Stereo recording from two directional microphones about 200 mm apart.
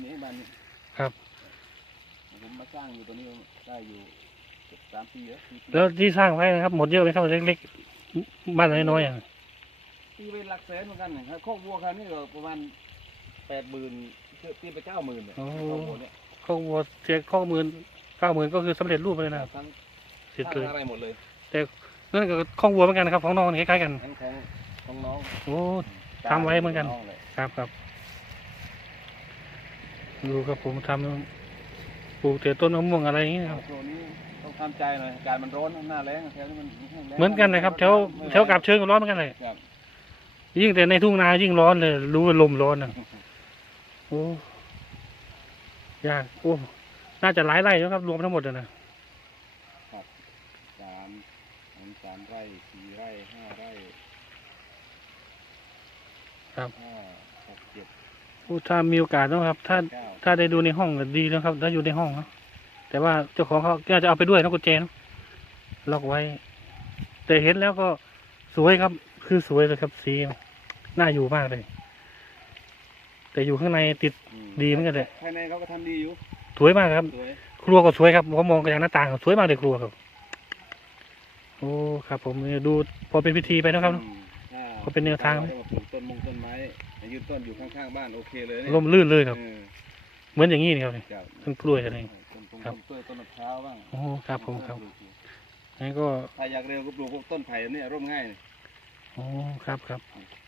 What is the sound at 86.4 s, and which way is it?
Speech, 45° right (ahead or behind).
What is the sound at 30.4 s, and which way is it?
Speech, 5° left (ahead or behind).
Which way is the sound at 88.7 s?
10° left (ahead or behind).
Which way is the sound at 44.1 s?
15° left (ahead or behind).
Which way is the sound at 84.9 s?
10° left (ahead or behind).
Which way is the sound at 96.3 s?
40° right (ahead or behind).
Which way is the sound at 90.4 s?
Centre (ahead or behind).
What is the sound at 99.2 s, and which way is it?
Speech, 10° left (ahead or behind).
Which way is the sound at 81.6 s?
10° left (ahead or behind).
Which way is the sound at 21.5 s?
Centre (ahead or behind).